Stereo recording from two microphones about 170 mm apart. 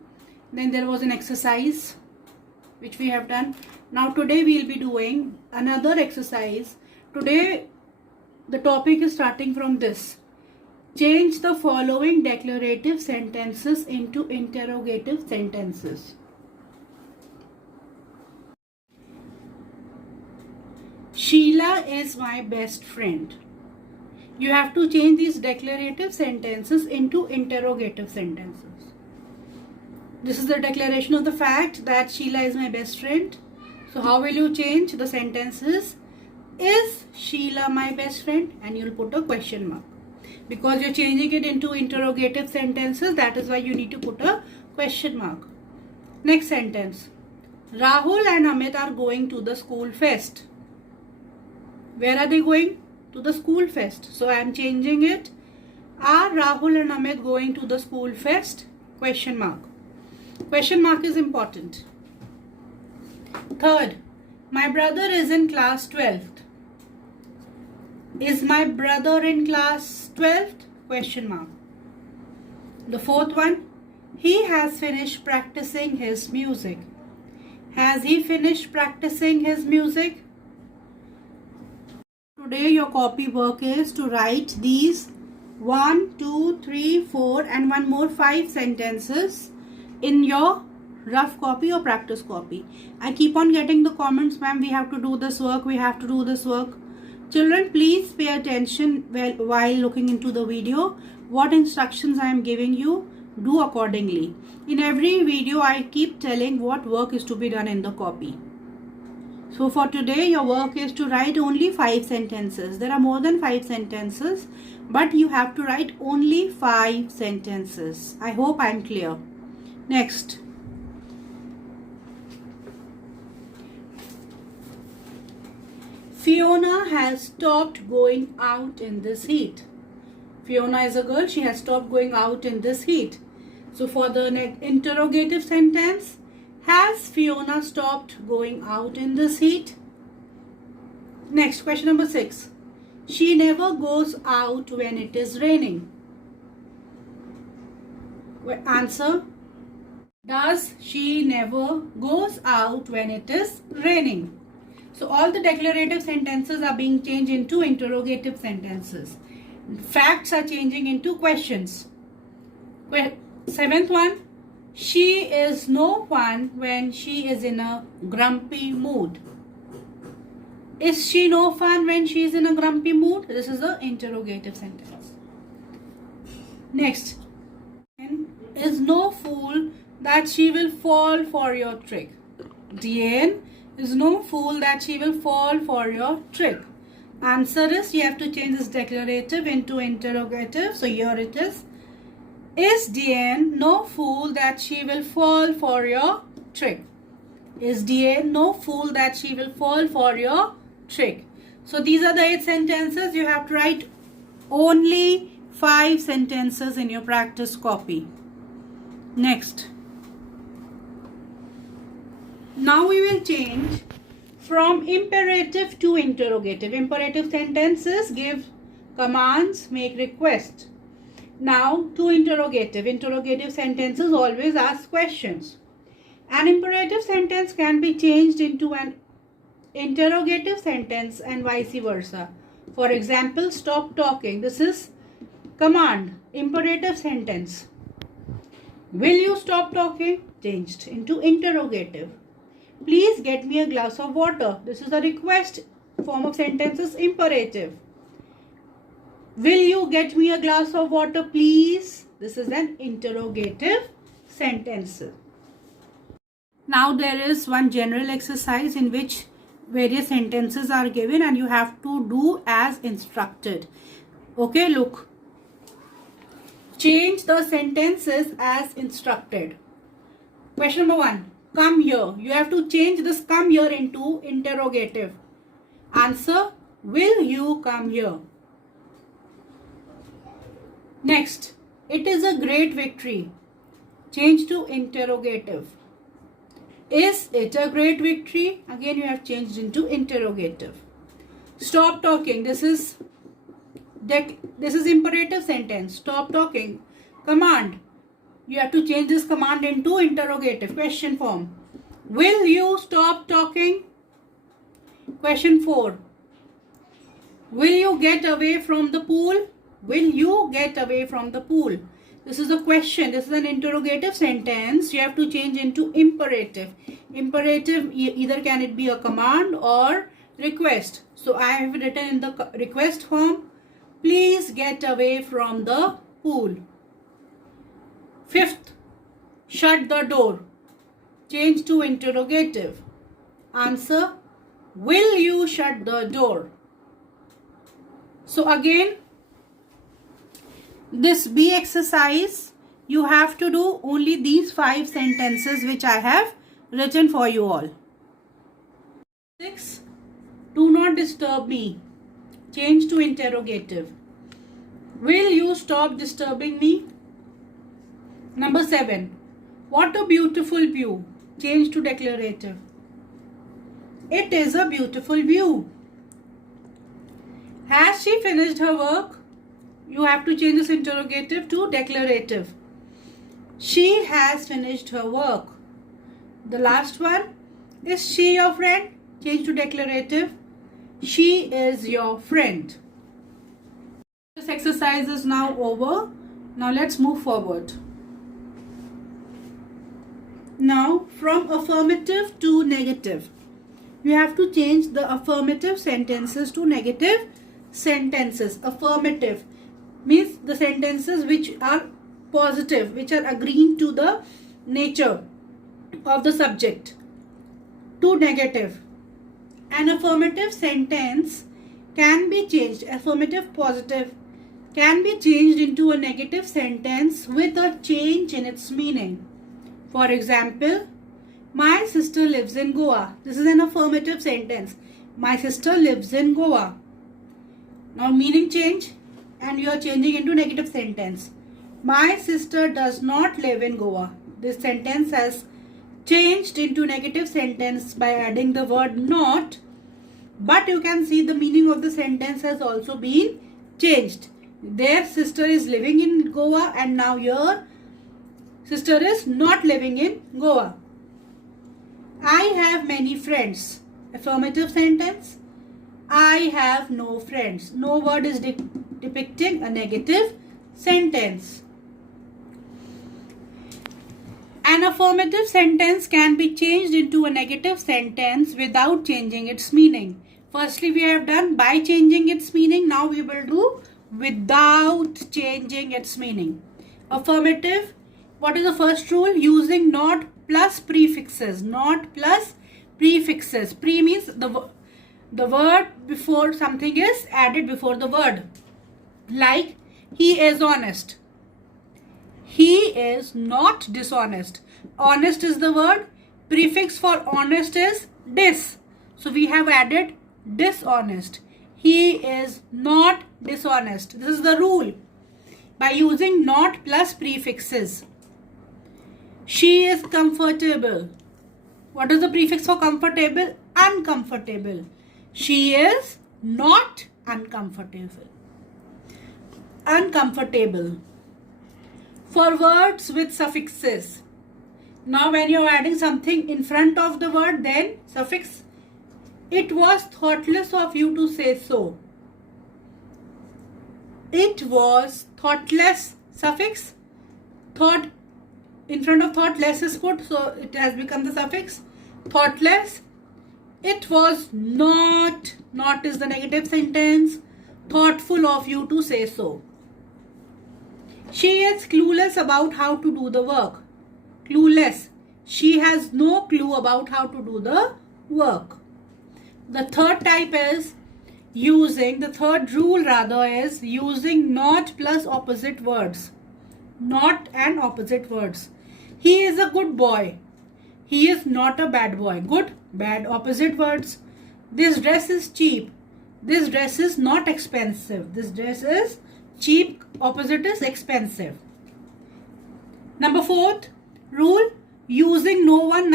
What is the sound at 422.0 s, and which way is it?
A woman's voice, 90° right.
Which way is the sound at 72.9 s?
90° right.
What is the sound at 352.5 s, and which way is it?
Speech, 85° right.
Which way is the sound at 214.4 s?
50° right (ahead or behind).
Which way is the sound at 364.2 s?
70° right (ahead or behind).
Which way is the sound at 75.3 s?
85° right.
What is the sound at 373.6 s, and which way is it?
A woman's voice, 75° right (ahead or behind).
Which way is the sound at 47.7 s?
85° right.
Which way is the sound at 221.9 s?
50° right (ahead or behind).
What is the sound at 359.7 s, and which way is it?
A woman's voice, 90° right.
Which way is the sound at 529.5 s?
90° right.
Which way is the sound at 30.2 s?
85° right.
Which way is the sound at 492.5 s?
70° right (ahead or behind).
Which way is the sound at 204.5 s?
15° right (ahead or behind).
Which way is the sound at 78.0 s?
90° right.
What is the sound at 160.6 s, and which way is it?
A woman's voice, 70° right (ahead or behind).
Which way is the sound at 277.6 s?
90° right.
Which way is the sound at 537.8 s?
90° right.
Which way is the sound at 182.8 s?
80° right.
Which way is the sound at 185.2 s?
75° right (ahead or behind).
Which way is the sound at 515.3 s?
85° right.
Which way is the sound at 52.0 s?
80° right.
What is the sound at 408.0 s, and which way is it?
A woman's voice, 90° right.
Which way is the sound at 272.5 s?
90° right.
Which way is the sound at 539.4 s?
90° right.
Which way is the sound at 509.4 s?
80° right.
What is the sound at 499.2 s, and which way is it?
Speech, 80° right.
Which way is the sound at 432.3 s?
85° right.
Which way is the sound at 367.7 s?
85° right.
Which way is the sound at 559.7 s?
90° right.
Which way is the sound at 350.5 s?
85° right.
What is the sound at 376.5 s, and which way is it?
A woman's voice, 75° right (ahead or behind).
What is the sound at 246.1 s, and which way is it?
A woman's voice, 50° right (ahead or behind).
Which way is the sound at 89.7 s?
10° right (ahead or behind).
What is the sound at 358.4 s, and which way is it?
A woman's voice, 75° right (ahead or behind).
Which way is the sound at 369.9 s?
90° right.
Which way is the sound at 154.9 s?
70° right (ahead or behind).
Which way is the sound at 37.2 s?
90° right.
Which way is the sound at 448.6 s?
90° right.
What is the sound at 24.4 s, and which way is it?
A woman's voice, 90° right.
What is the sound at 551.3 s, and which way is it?
Speech, 90° right.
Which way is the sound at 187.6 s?
80° right.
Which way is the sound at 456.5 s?
75° right (ahead or behind).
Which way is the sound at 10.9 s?
90° right.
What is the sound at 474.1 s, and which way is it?
A woman's voice, 70° right (ahead or behind).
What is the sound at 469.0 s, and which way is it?
A woman's voice, 65° right (ahead or behind).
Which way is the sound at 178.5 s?
75° right (ahead or behind).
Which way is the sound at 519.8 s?
90° right.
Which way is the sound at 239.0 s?
45° right (ahead or behind).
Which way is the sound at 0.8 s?
75° right (ahead or behind).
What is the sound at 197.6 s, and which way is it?
A woman's voice, 85° right.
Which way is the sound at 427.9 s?
85° right.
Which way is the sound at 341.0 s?
25° right (ahead or behind).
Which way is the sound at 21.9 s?
85° right.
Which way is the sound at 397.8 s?
90° right.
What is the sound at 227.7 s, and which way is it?
Speech, 50° right (ahead or behind).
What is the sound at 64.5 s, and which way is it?
Speech, 90° right.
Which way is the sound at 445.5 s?
90° right.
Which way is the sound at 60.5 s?
85° right.